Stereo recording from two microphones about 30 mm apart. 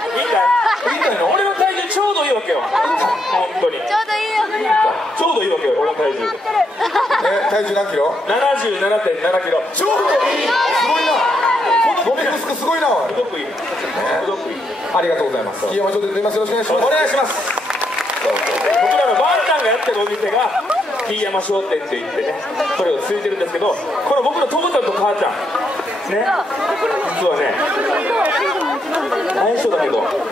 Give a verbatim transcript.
いいかい？いいかいね。俺の体重ちょうどいいわけよ。本当に。ちょうどいいよ。ちょうどいいわけよ、俺の体重。え、体重何キロ？ななじゅうななてんななキロ。ちょうどいい。すごいな。ゴミ息子すごいな。すごくいい。すごくいい。ありがとうございます。木山町で出ます。よろしくお願いします。お願いします。僕らのバンタンがやってるお店が木山商店って言ってね、それを続いてるんですけど、これ僕の父ちゃんと母ちゃんね、実はね、内緒だけど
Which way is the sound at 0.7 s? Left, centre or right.
Centre.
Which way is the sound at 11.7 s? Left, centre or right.
Centre.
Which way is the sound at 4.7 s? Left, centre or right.
Left.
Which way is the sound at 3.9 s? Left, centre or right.
Centre.